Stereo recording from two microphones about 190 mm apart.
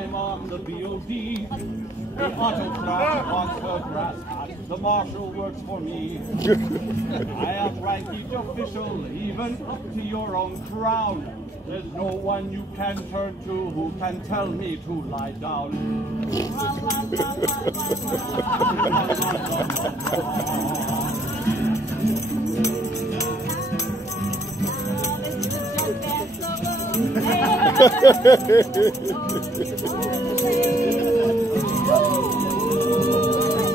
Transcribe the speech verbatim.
On the B O D, the autocrat wants her grasp, the marshal works for me. I outright each official, even up to your own crown. There's no one you can turn to who can tell me to lie down.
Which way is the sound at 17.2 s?
15° left (ahead or behind).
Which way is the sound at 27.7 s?
15° left (ahead or behind).